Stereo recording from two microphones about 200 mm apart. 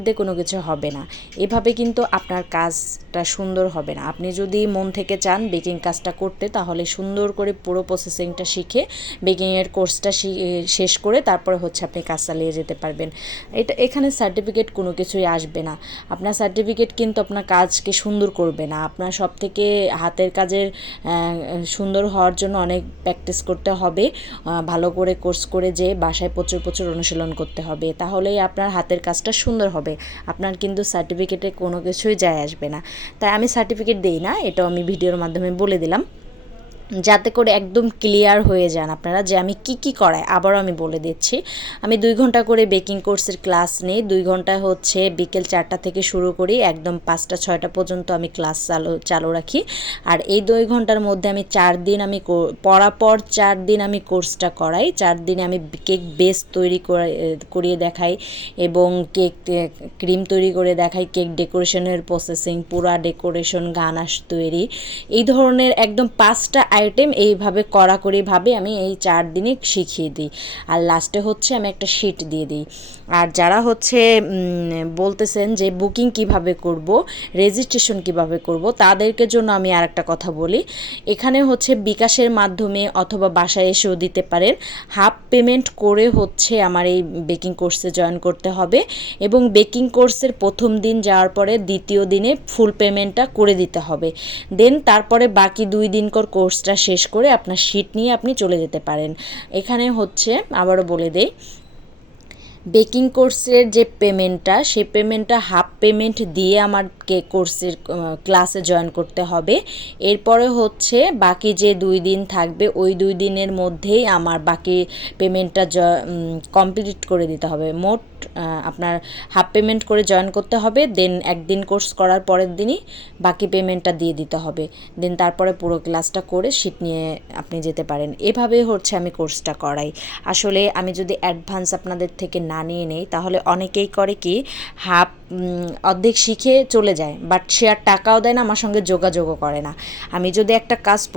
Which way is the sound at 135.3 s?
20° right (ahead or behind).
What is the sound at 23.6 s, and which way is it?
A woman's voice, 30° right (ahead or behind).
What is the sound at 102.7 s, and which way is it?
Speech, 20° right (ahead or behind).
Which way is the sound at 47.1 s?
25° right (ahead or behind).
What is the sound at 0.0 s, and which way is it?
Speech, 20° right (ahead or behind).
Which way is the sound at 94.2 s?
25° right (ahead or behind).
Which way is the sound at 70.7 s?
25° right (ahead or behind).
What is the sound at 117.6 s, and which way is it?
A woman's voice, 30° right (ahead or behind).